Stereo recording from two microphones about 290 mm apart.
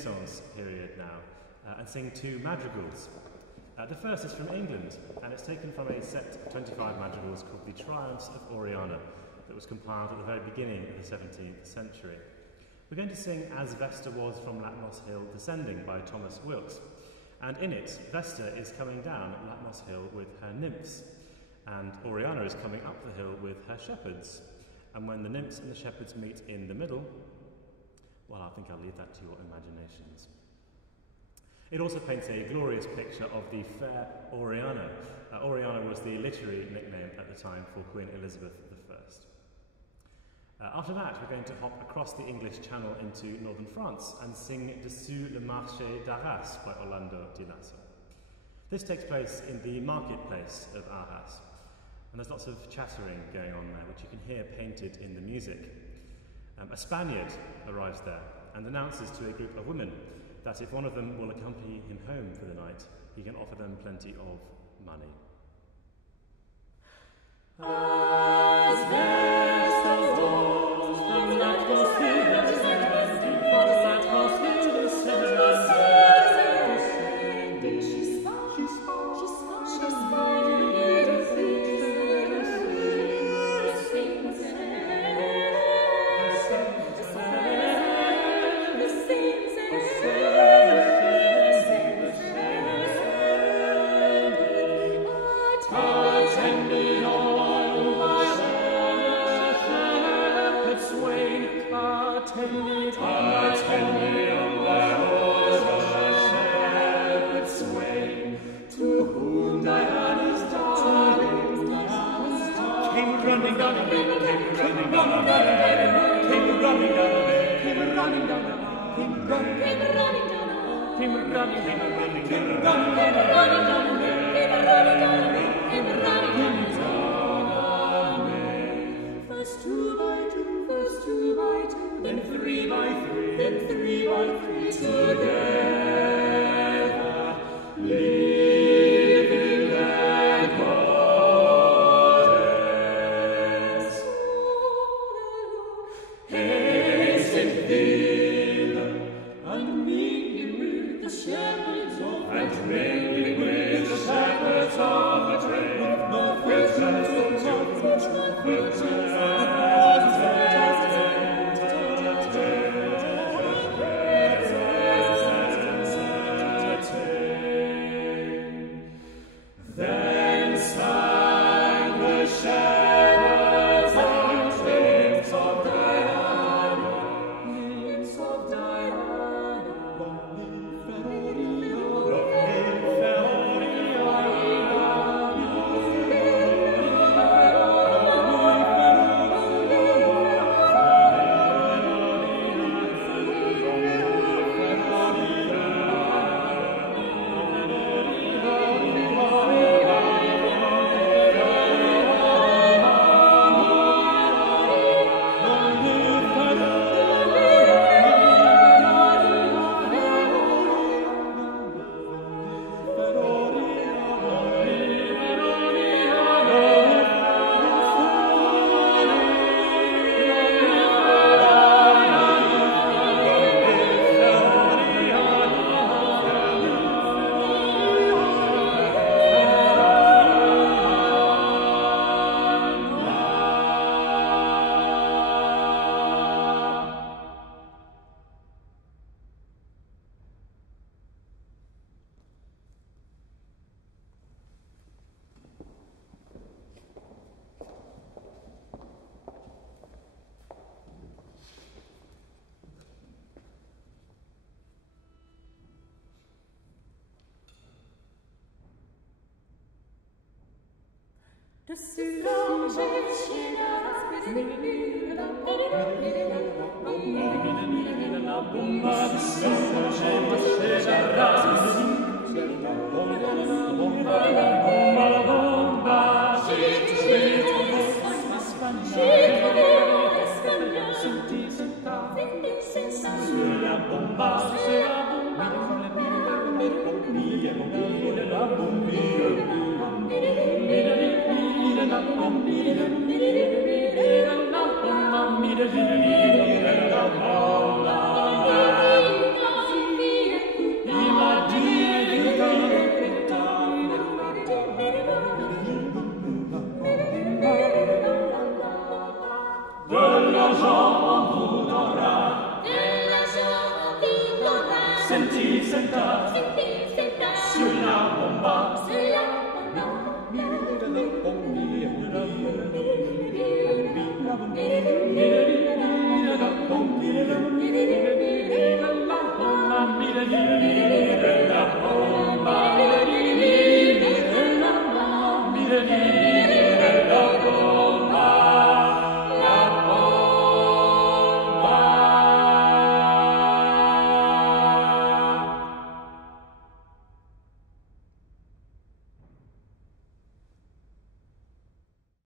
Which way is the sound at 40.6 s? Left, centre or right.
Right.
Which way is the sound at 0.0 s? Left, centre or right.
Right.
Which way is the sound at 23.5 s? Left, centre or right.
Right.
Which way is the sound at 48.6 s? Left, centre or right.
Right.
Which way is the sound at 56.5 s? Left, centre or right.
Right.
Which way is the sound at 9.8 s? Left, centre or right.
Right.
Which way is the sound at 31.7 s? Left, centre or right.
Right.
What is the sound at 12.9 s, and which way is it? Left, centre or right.
A man's voice, right.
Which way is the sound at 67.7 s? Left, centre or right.
Centre.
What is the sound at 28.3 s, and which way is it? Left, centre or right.
A man's voice, right.